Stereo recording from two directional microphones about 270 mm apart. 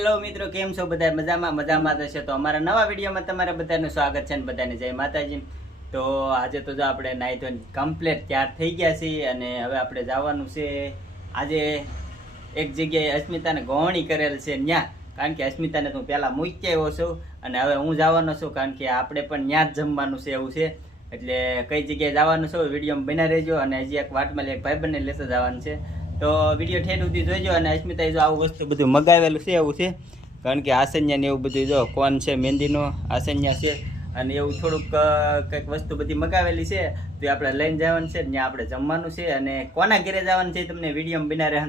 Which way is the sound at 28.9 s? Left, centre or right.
Centre.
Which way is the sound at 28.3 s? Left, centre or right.
Right.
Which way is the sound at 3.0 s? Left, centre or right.
Centre.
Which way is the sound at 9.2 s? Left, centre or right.
Centre.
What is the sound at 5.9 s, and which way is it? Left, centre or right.
Speech, centre.